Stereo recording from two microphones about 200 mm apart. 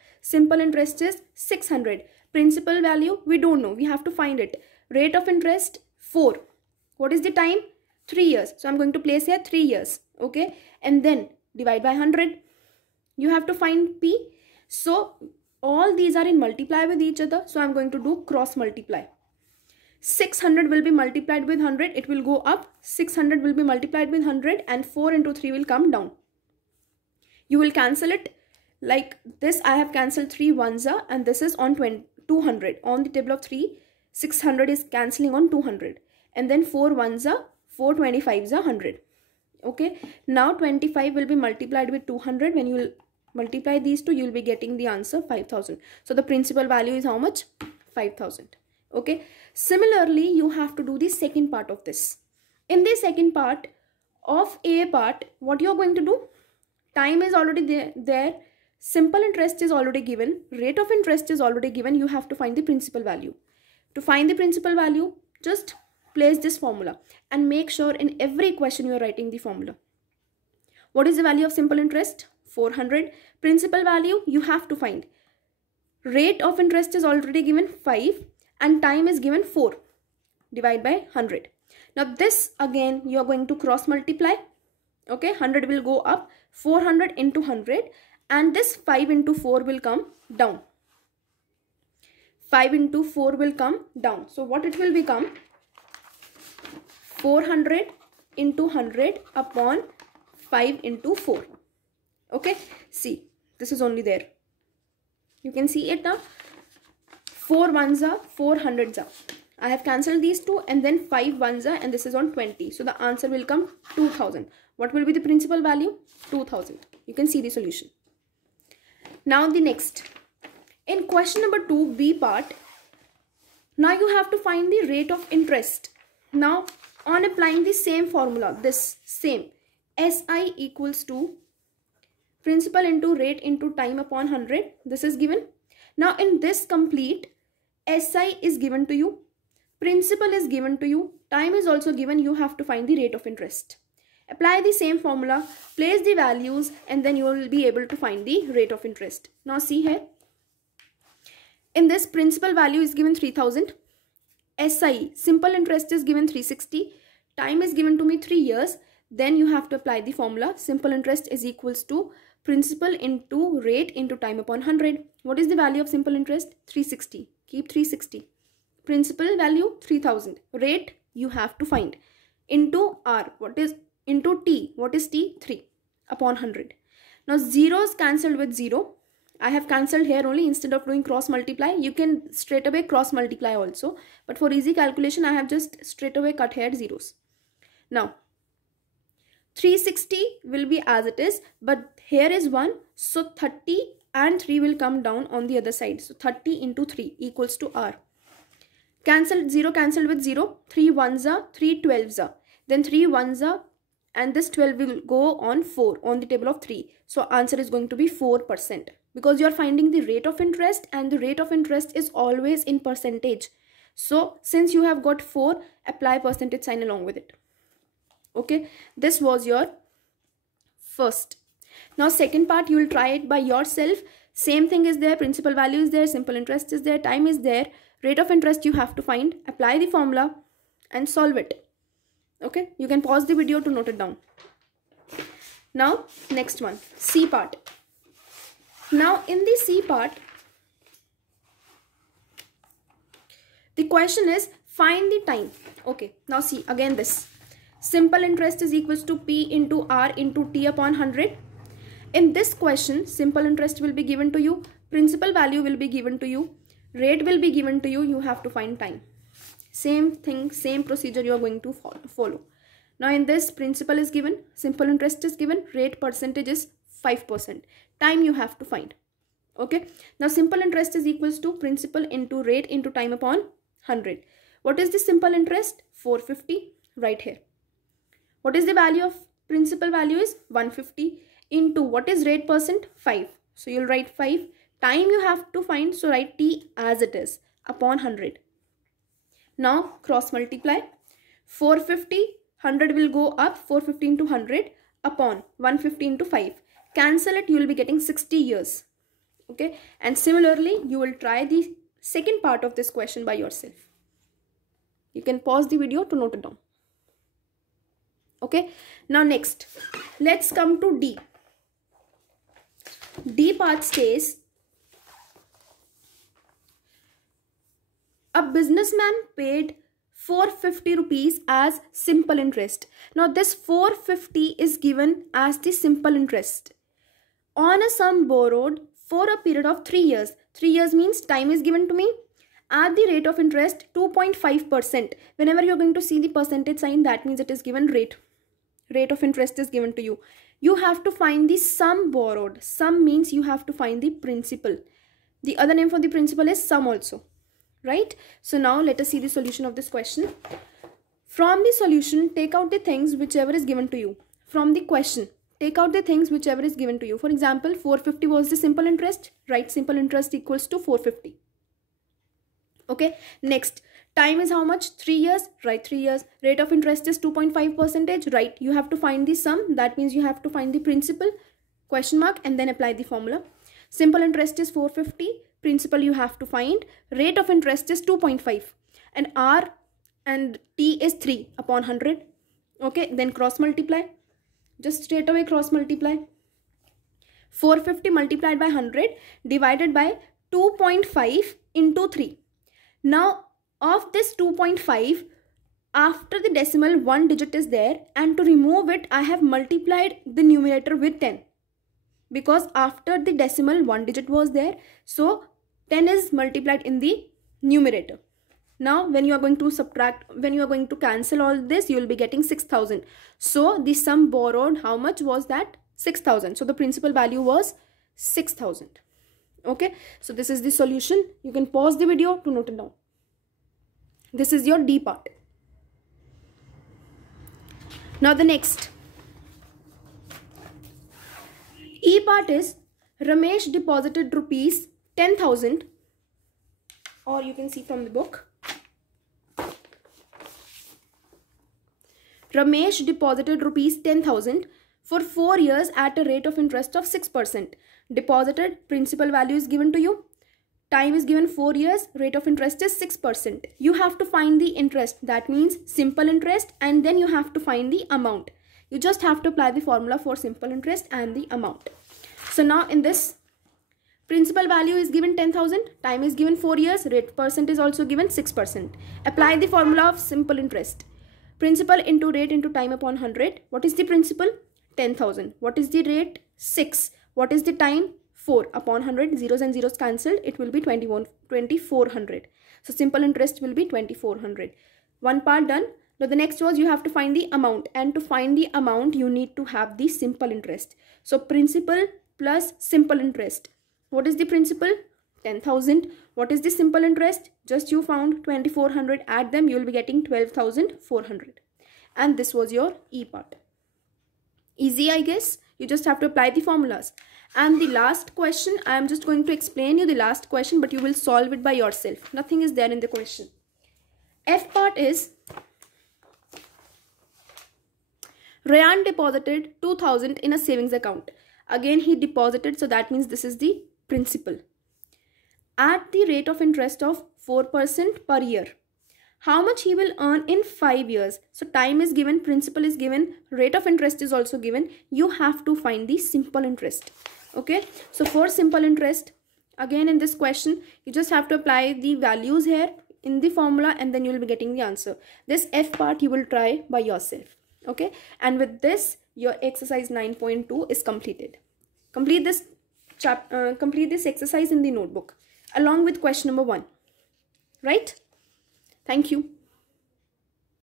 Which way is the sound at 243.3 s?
45° right (ahead or behind).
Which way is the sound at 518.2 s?
45° right (ahead or behind).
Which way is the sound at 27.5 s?
55° right (ahead or behind).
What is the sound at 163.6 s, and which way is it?
A woman's voice, 50° right (ahead or behind).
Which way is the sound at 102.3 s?
50° right (ahead or behind).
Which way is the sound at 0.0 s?
55° right (ahead or behind).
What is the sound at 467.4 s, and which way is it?
A woman's voice, 55° right (ahead or behind).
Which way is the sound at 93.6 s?
55° right (ahead or behind).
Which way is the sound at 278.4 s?
55° right (ahead or behind).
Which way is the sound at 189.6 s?
55° right (ahead or behind).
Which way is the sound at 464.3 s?
45° right (ahead or behind).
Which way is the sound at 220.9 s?
50° right (ahead or behind).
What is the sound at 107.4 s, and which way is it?
Speech, 55° right (ahead or behind).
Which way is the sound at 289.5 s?
55° right (ahead or behind).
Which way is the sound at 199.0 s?
55° right (ahead or behind).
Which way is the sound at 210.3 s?
50° right (ahead or behind).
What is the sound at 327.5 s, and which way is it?
Speech, 50° right (ahead or behind).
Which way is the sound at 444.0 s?
50° right (ahead or behind).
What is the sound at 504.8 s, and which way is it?
A woman's voice, 40° right (ahead or behind).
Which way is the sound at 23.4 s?
55° right (ahead or behind).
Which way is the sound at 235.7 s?
50° right (ahead or behind).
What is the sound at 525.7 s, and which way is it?
A woman's voice, 55° right (ahead or behind).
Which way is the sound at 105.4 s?
50° right (ahead or behind).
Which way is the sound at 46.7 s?
50° right (ahead or behind).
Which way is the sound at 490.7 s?
50° right (ahead or behind).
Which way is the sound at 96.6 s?
20° right (ahead or behind).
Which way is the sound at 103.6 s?
55° right (ahead or behind).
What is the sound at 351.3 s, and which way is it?
A woman's voice, 50° right (ahead or behind).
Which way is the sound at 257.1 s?
55° right (ahead or behind).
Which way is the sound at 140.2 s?
55° right (ahead or behind).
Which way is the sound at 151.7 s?
50° right (ahead or behind).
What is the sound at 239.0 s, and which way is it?
A woman's voice, 45° right (ahead or behind).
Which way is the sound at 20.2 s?
50° right (ahead or behind).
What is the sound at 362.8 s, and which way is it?
A woman's voice, 50° right (ahead or behind).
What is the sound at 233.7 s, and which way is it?
A woman's voice, 50° right (ahead or behind).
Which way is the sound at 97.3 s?
55° right (ahead or behind).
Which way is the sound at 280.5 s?
55° right (ahead or behind).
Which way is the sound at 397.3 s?
50° right (ahead or behind).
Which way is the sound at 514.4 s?
45° right (ahead or behind).